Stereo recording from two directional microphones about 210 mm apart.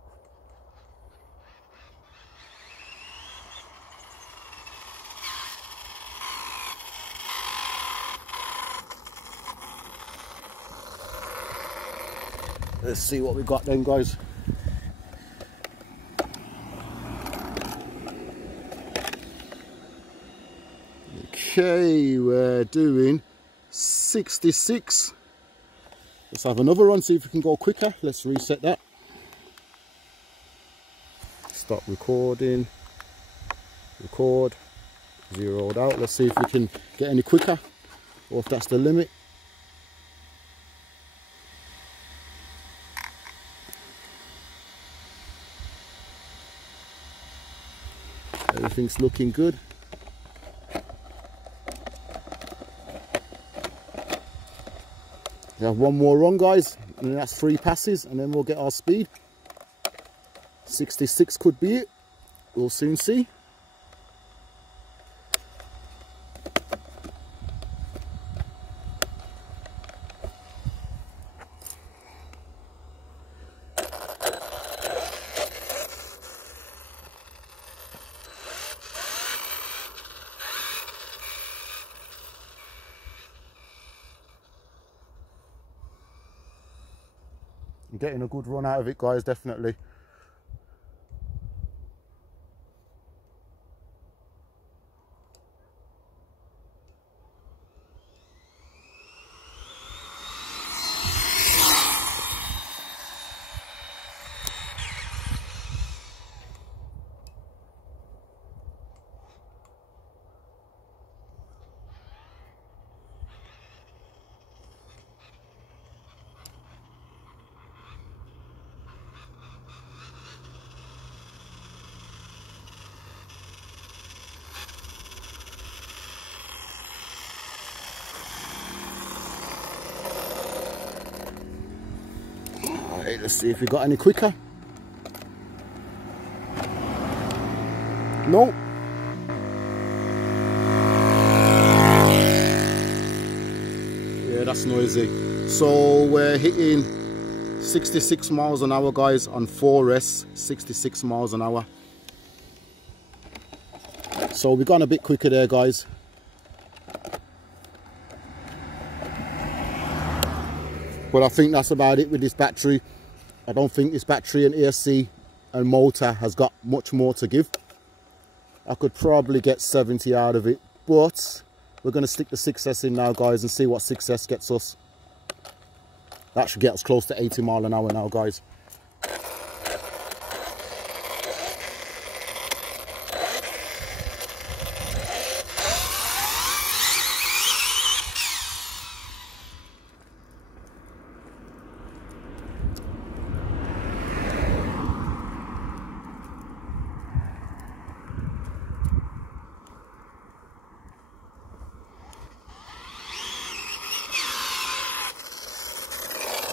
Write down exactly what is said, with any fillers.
Let's see what we've got then, guys. Okay, we're doing sixty-six. Let's have another run, see if we can go quicker. Let's reset that. Stop recording. Record. Zeroed out. Let's see if we can get any quicker, or if that's the limit. Everything's looking good. We have one more run, guys, and that's three passes, and then we'll get our speed. sixty-six could be it. We'll soon see. I'm getting a good run out of it, guys, definitely. Let's see if we got any quicker. No. Yeah, that's noisy. So we're hitting sixty-six miles an hour, guys, on four S. sixty-six miles an hour. So we've gone a bit quicker there, guys. But I think that's about it with this battery. I don't think this battery and E S C and motor has got much more to give. I could probably get seventy out of it, but we're going to stick the six S in now, guys, and see what six S gets us. That should get us close to eighty mile an hour now, guys.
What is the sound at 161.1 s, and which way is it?
Speech, 15° right (ahead or behind).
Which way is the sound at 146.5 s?
55° right (ahead or behind).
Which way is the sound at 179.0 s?
5° left (ahead or behind).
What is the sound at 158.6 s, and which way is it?
Vehicle, 55° left (ahead or behind).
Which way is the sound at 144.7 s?
55° right (ahead or behind).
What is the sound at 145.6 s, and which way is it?
Speech, centre (ahead or behind).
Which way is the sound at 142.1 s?
40° right (ahead or behind).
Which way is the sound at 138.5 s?
55° left (ahead or behind).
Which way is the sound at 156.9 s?
10° right (ahead or behind).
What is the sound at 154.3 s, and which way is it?
Speech, 30° right (ahead or behind).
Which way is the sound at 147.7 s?
Centre (ahead or behind).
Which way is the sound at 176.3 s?
15° right (ahead or behind).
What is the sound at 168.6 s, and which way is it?
Speech, 20° right (ahead or behind).